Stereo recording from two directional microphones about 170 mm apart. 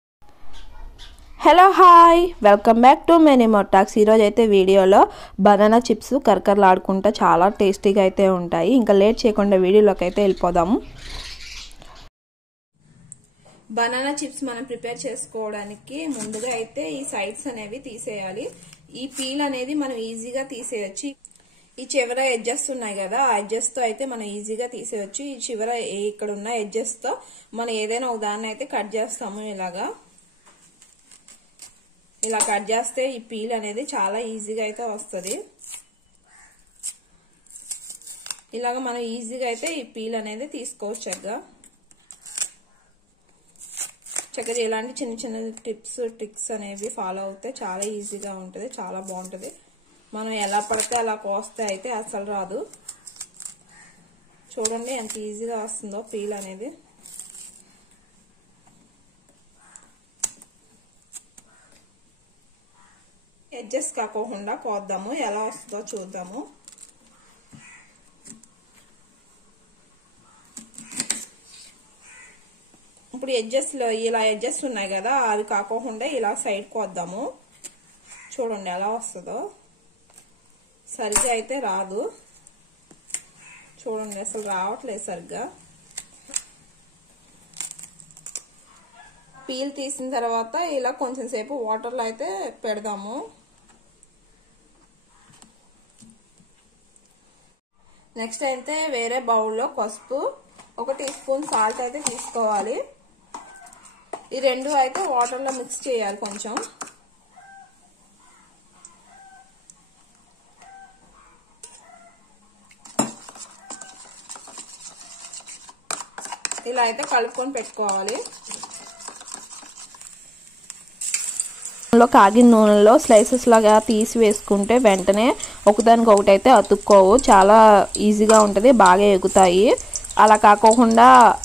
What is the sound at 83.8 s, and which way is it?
Speech, 45° right (ahead or behind).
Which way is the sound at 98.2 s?
30° right (ahead or behind).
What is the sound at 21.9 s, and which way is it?
A woman's voice, 40° right (ahead or behind).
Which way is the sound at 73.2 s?
40° right (ahead or behind).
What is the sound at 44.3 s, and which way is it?
A woman's voice, 35° right (ahead or behind).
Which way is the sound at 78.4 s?
40° right (ahead or behind).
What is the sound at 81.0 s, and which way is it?
Speech, 45° right (ahead or behind).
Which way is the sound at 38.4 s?
35° right (ahead or behind).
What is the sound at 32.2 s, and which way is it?
A woman's voice, 40° right (ahead or behind).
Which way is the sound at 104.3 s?
30° right (ahead or behind).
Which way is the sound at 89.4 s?
30° right (ahead or behind).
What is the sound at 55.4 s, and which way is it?
A woman's voice, 40° right (ahead or behind).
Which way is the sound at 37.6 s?
15° right (ahead or behind).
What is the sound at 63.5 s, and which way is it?
A woman's voice, 50° right (ahead or behind).